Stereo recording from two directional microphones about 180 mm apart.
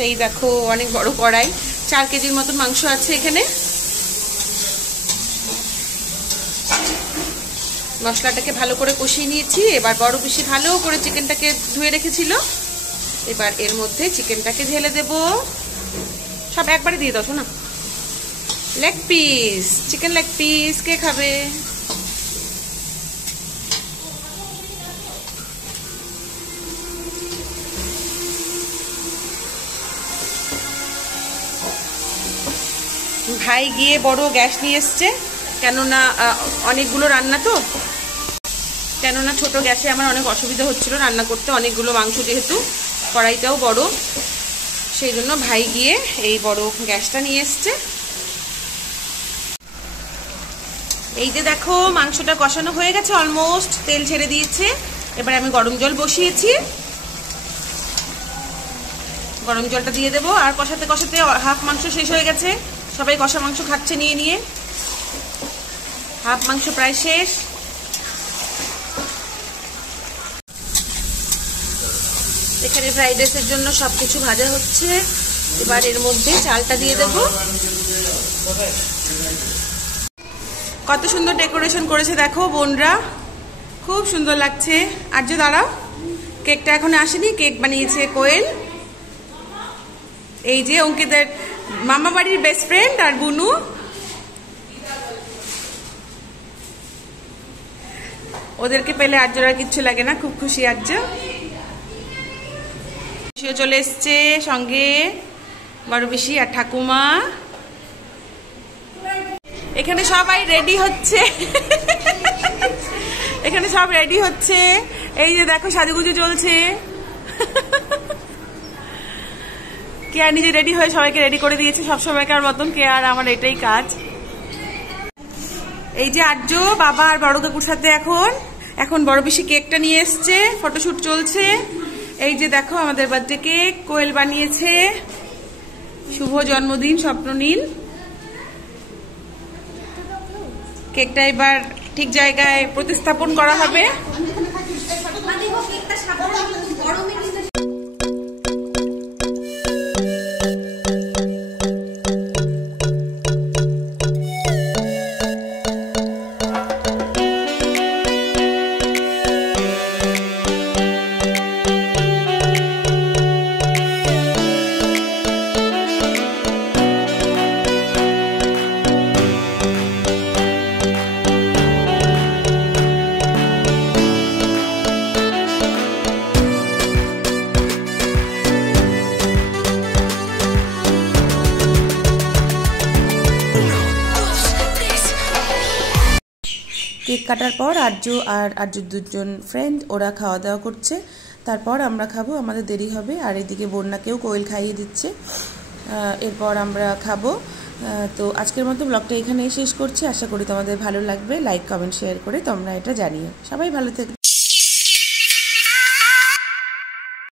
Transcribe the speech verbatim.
এই দেখো অনেক বড় কড়াই, চার কেজির মতন মাংস আছে এখানে। মশলাটাকে ভালো করে কষিয়ে নিয়েছি। এবার বড় পিসি ভালো করে চিকেনটাকে ধুয়ে রেখেছিল, এবার এর মধ্যে চিকেনটাকে ঢেলে দেব। সব একবারে দিয়ে দাও না। Leg piece, chicken leg piece কে খাবে? ভাই গিয়ে বড় গ্যাস নিয়ে এসছে, কেননা অনেকগুলো রান্না তো, কেননা ছোট গ্যাসে আমার অনেক অসুবিধা হচ্ছিল রান্না করতে, অনেকগুলো মাংস যেহেতু, কড়াইটাও বড়, সেই জন্য ভাই গিয়ে এই বড় গ্যাসটা নিয়ে এসছে। এই যে দেখো মাংসটা কষানো হয়ে গেছে, অলমোস্ট তেল ছেড়ে দিয়েছে। এবার আমি গরম জল বসিয়েছি, গরম জলটা দিয়ে দেবো। আর কষাতে কষাতে হাফ মাংস শেষ হয়ে গেছে, সবাই কষা মাংস খাচ্ছে নিয়ে নিয়ে, হাফ মাংস প্রায় শেষ। এখানে ফ্রাইড রাইসের জন্য সবকিছু ভাজা হচ্ছে। এবার এর মধ্যে চালটা দিয়ে দেব। কত সুন্দর ডেকোরেশন করেছে দেখো বোনরা, খুব সুন্দর লাগছে। আর যে দাঁড়াও, কেকটা এখন আসেনি, কেক বানিয়েছে কোয়েল। এই যে অঙ্কিতের মামা বাড়ির বেস্ট ফ্রেন্ড আর বুনু। ওদেরকে পেলে আর্যর আর কিচ্ছু লাগে না, খুব খুশি আর্য। চলে এসছে সঙ্গে বড় পিসি আর ঠাকুমা। এখানে সবাই রেডি হচ্ছে, এখানে সব রেডি হচ্ছে। এই যে দেখো সাজুগুজু চলছে, কে আর নিজে রেডি হয়ে সবাইকে রেডি করে দিয়েছে সব সময়কার মতন, কে আর আমার এটাই কাজ। এই যে আর্য বাবা আর বড় কাকুর সাথে এখন এখন বড় পিসি কেকটা নিয়ে এসছে, ফটোশুট চলছে। এই যে দেখো আমাদের বার্থডে কেক কোয়েল বানিয়েছে, শুভ জন্মদিন স্বপ্ননীল। কেকটা এবার ঠিক জায়গায় প্রতিস্থাপন করা হবে। কেক কাটার পর আর্য আর আর্যর দুজন ফ্রেন্ড ওরা খাওয়া দাওয়া করছে, তারপর আমরা খাবো, আমাদের দেরি হবে। আর এদিকে বন্যাকেও কোয়েল খাইয়ে দিচ্ছে, এরপর আমরা খাবো। তো আজকের মতো ব্লগটা এখানেই শেষ করছি, আশা করি তোমাদের ভালো লাগবে। লাইক কমেন্ট শেয়ার করে তোমরা এটা জানিও। সবাই ভালো থেকো।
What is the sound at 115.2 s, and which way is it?
A woman's voice, 15° left (ahead or behind).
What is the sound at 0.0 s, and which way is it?
Speech, centre (ahead or behind).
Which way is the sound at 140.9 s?
5° left (ahead or behind).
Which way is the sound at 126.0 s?
10° left (ahead or behind).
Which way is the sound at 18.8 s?
5° right (ahead or behind).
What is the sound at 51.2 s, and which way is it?
Speech, centre (ahead or behind).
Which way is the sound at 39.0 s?
5° left (ahead or behind).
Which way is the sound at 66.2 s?
Centre (ahead or behind).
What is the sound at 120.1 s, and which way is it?
A woman's voice, 10° left (ahead or behind).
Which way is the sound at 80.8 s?
5° left (ahead or behind).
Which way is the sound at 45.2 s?
Centre (ahead or behind).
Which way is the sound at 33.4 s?
Centre (ahead or behind).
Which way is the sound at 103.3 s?
Centre (ahead or behind).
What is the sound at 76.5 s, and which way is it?
A man's voice, centre (ahead or behind).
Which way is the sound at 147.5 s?
Centre (ahead or behind).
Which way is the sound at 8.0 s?
Centre (ahead or behind).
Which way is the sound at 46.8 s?
Centre (ahead or behind).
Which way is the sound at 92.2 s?
10° left (ahead or behind).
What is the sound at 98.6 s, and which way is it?
A woman's voice, 10° left (ahead or behind).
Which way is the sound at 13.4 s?
Centre (ahead or behind).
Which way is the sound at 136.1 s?
5° left (ahead or behind).